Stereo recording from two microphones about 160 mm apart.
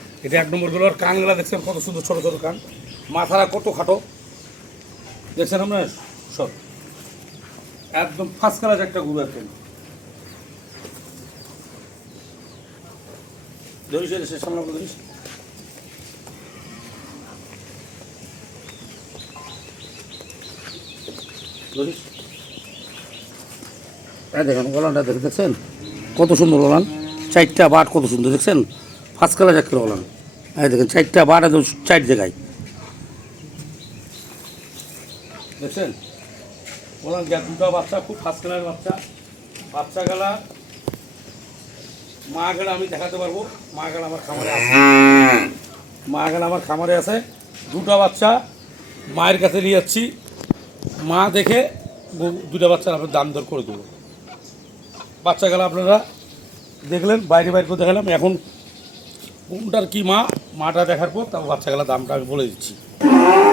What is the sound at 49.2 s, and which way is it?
Speech, 40° right (ahead or behind).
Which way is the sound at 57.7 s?
35° left (ahead or behind).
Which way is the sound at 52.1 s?
10° right (ahead or behind).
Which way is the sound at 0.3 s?
90° right.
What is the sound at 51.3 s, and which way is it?
Speech, centre (ahead or behind).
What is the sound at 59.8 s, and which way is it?
Speech, centre (ahead or behind).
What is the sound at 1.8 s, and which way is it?
Speech, 20° right (ahead or behind).